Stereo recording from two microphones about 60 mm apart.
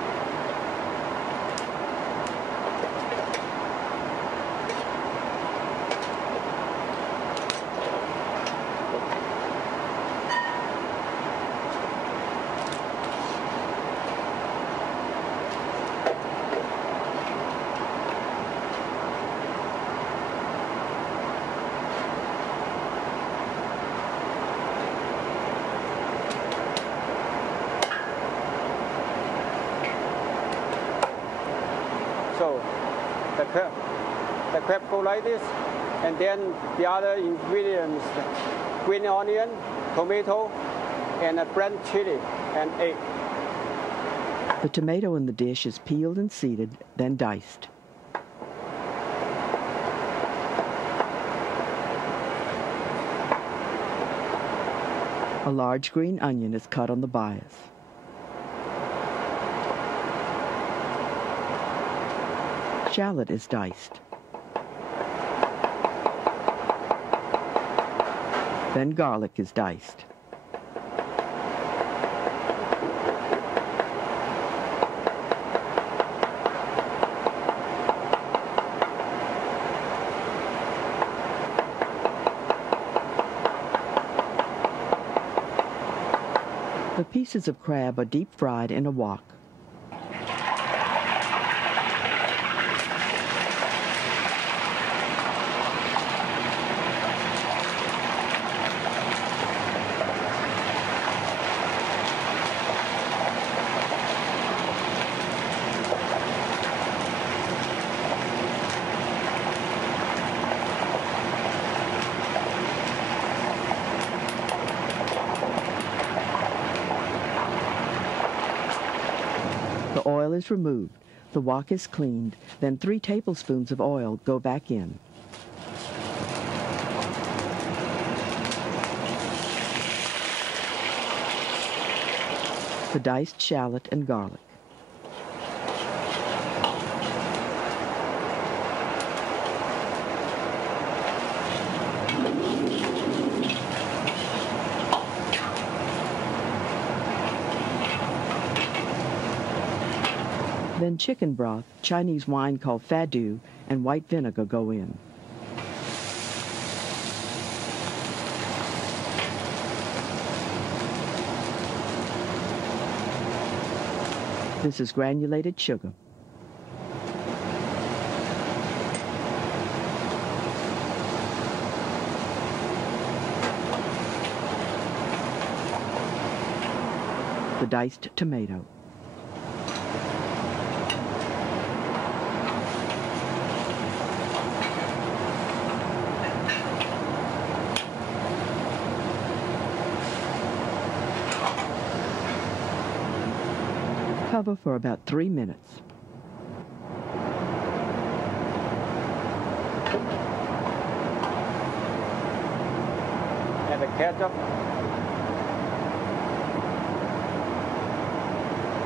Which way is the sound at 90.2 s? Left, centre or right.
Left.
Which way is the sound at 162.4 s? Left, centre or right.
Left.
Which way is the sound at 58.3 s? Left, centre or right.
Left.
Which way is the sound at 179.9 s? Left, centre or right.
Left.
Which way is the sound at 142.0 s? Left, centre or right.
Left.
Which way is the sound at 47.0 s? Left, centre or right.
Left.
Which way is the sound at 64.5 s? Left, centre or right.
Left.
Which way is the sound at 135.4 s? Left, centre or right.
Left.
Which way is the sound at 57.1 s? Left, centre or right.
Left.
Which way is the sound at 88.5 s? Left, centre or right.
Left.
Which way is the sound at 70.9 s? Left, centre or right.
Left.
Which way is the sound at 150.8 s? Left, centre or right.
Left.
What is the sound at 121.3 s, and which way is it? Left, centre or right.
Speech, left.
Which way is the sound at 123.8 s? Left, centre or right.
Left.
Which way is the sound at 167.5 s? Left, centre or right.
Left.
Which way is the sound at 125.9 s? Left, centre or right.
Left.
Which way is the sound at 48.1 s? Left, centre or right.
Left.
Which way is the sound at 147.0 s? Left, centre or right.
Left.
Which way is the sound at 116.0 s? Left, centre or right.
Left.